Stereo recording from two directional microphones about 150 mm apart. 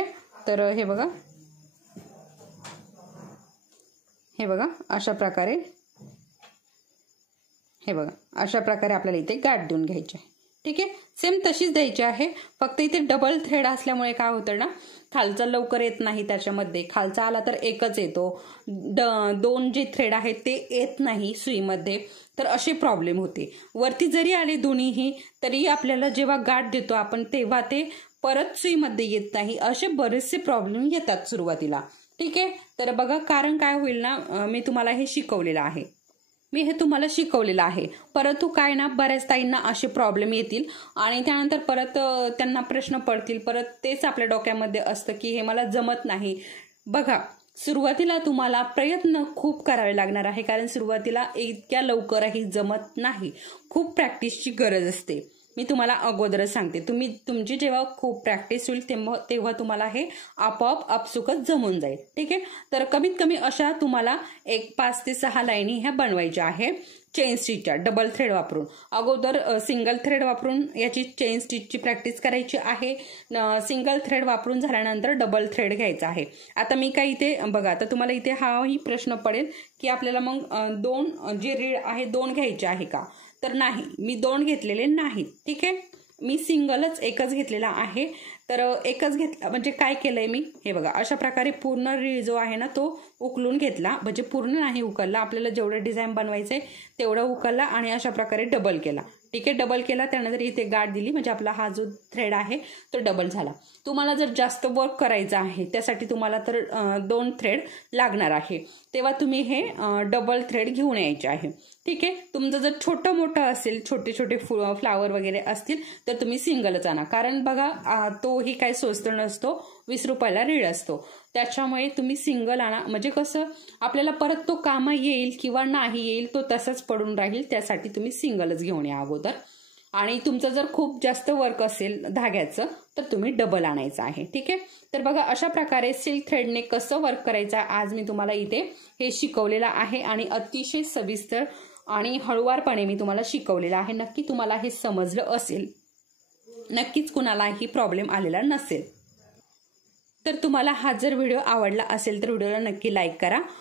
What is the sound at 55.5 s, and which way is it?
Speech, 50° right (ahead or behind).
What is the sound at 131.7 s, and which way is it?
A woman's voice, 50° right (ahead or behind).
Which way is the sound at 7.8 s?
35° right (ahead or behind).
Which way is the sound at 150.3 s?
45° right (ahead or behind).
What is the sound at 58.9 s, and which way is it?
Speech, 40° right (ahead or behind).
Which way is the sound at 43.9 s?
50° right (ahead or behind).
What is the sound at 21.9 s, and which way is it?
Speech, 40° right (ahead or behind).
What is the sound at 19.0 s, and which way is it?
A woman's voice, 45° right (ahead or behind).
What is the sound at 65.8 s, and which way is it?
A woman's voice, 50° right (ahead or behind).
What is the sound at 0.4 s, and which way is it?
A woman's voice, 35° right (ahead or behind).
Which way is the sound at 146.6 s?
40° right (ahead or behind).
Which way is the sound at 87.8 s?
45° right (ahead or behind).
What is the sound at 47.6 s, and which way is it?
A woman's voice, 40° right (ahead or behind).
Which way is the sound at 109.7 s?
50° right (ahead or behind).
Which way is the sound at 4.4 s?
35° right (ahead or behind).